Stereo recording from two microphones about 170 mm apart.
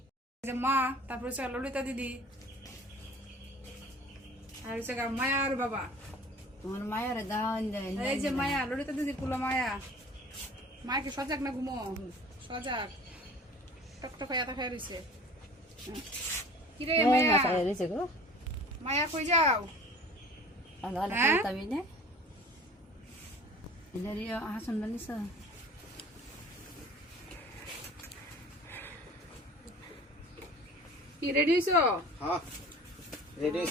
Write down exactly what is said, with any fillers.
যে মা, তারপর হচ্ছে ললিতা দিদি, আর হচ্ছে মায়া আর বাবা। তোমার মায়ার দাওয়ান দেয়। এই যে মায়া, ললিতা দিদির কুলো মায়া। মা কি সজাগ না ঘুমো? সজাগ, টকটক হয়ে এত খেয়ে রয়েছে। কি রে মায়া? মায়া কই যাও? হাসন বানিস কি রেডি হইছো? হ্যাঁ রেডি।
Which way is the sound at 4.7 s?
10° right (ahead or behind).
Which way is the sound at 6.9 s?
15° left (ahead or behind).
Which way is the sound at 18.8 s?
40° right (ahead or behind).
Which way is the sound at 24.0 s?
10° left (ahead or behind).